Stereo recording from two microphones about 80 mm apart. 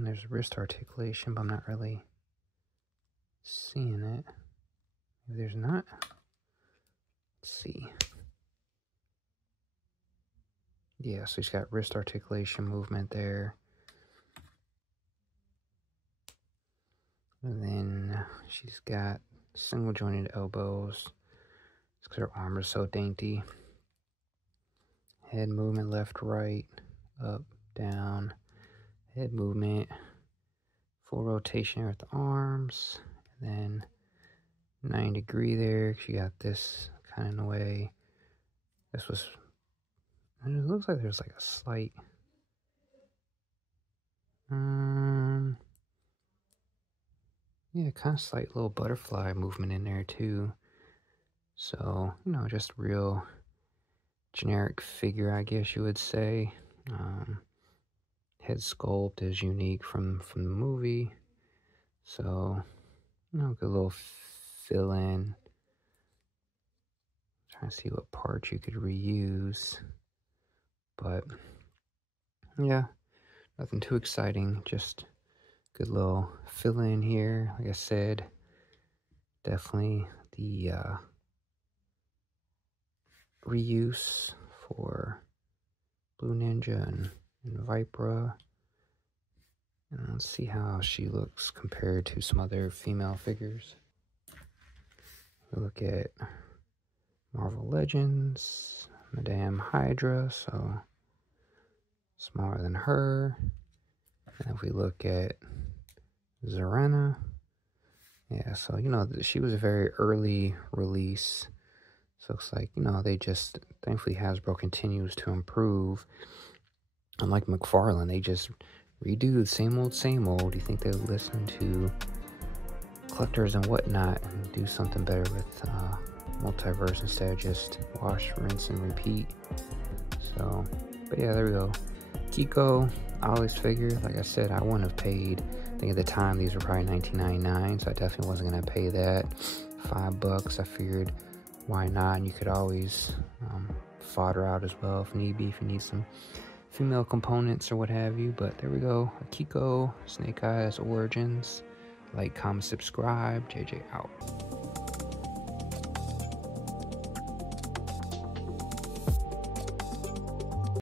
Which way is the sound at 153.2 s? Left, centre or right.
Centre.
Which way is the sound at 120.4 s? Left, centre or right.
Right.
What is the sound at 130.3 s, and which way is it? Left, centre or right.
Speech, right.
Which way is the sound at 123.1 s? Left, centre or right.
Right.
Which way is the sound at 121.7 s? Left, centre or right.
Centre.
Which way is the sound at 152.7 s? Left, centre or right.
Centre.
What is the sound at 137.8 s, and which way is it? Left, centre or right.
Speech, right.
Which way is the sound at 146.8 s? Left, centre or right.
Right.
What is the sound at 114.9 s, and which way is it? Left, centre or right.
Speech, right.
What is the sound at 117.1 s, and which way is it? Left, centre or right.
Speech, right.